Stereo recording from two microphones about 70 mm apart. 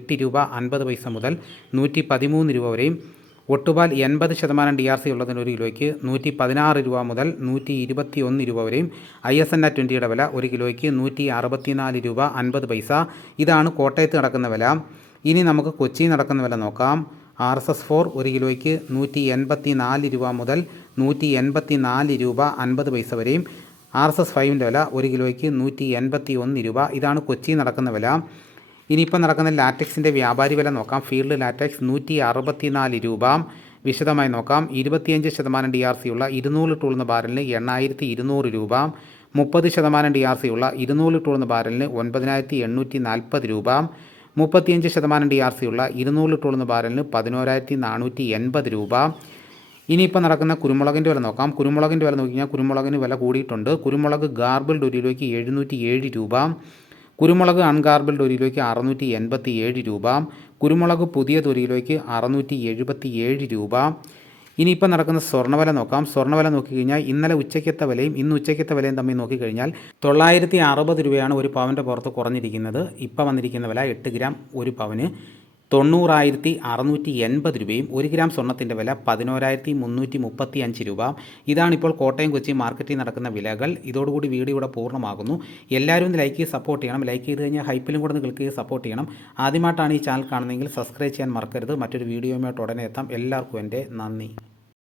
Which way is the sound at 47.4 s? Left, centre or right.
Left.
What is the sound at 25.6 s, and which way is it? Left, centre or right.
Speech, left.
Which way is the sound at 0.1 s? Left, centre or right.
Left.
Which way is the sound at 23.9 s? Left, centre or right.
Left.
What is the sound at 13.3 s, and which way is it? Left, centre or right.
A man's voice, left.